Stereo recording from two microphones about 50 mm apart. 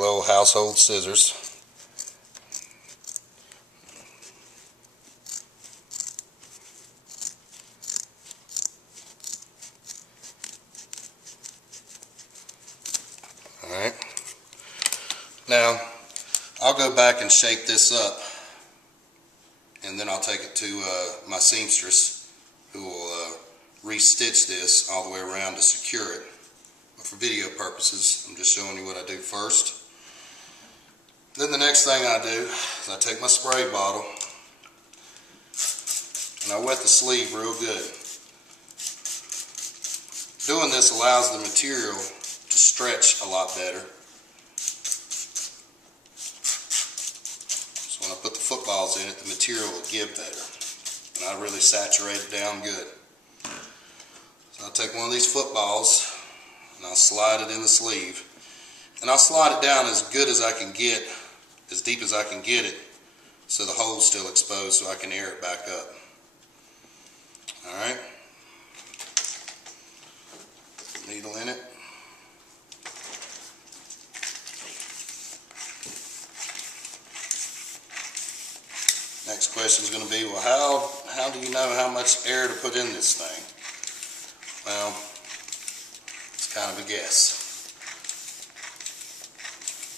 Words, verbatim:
little household scissors. Alright. Now, I'll go back and shape this up, and then I'll take it to uh, my seamstress, who will uh, re-stitch this all the way around to secure it. But for video purposes, I'm just showing you what I do first. Then the next thing I do is I take my spray bottle and I wet the sleeve real good. Doing this allows the material to stretch a lot better. So when I put the footballs in it, the material will give better. And I really saturate it down good. So I'll take one of these footballs and I'll slide it in the sleeve. And I'll slide it down as good as I can get, as deep as I can get it, so the hole's still exposed so I can air it back up. Alright. Needle in it. Next question is going to be, well, how, how do you know how much air to put in this thing? Well, it's kind of a guess.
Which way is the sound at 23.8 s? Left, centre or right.
Centre.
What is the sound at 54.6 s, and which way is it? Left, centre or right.
Speech, centre.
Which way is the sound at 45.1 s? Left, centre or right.
Centre.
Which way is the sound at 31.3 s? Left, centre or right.
Centre.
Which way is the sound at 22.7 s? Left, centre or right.
Centre.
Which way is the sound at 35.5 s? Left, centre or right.
Centre.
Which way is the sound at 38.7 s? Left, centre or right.
Centre.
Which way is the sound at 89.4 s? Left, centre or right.
Centre.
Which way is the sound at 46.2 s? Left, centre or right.
Centre.